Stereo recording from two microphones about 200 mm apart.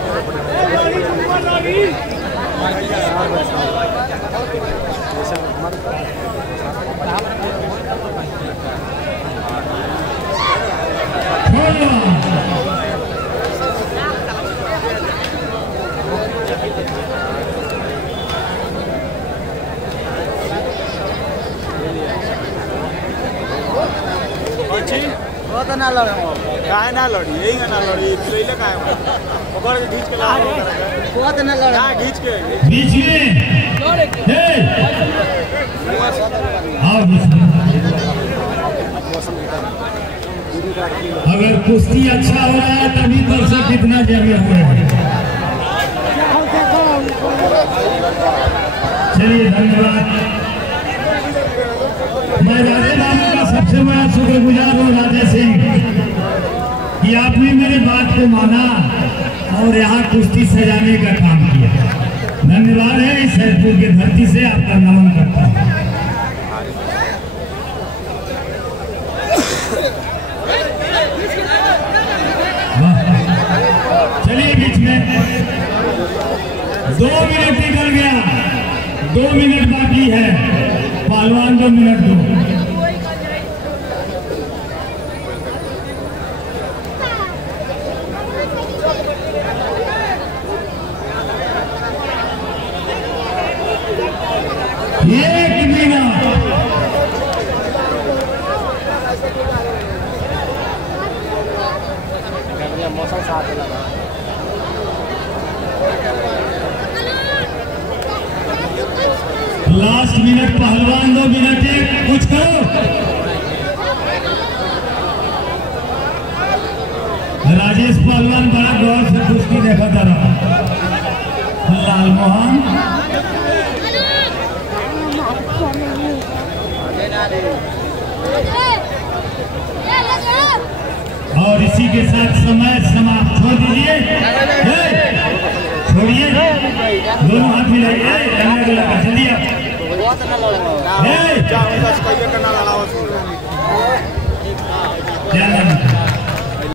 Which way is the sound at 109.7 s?
40° right (ahead or behind).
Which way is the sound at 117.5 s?
40° right (ahead or behind).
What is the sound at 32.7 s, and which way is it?
A man's voice, 35° right (ahead or behind).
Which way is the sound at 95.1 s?
45° right (ahead or behind).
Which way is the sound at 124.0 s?
55° left (ahead or behind).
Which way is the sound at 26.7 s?
20° left (ahead or behind).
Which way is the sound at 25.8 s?
10° right (ahead or behind).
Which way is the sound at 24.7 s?
20° left (ahead or behind).